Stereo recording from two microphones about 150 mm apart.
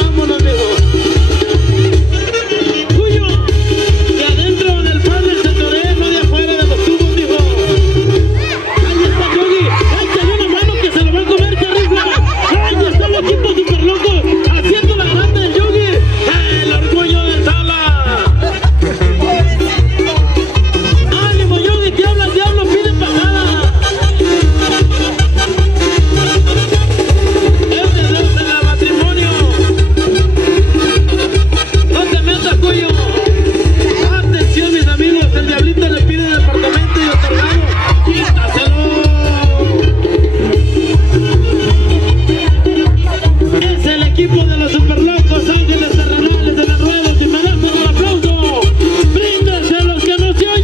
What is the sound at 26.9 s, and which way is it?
Music, 20° left (ahead or behind).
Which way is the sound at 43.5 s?
40° left (ahead or behind).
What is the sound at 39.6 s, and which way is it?
Music, 35° left (ahead or behind).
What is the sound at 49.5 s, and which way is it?
Music, 30° left (ahead or behind).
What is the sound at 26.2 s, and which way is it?
Music, 40° left (ahead or behind).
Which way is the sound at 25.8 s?
20° left (ahead or behind).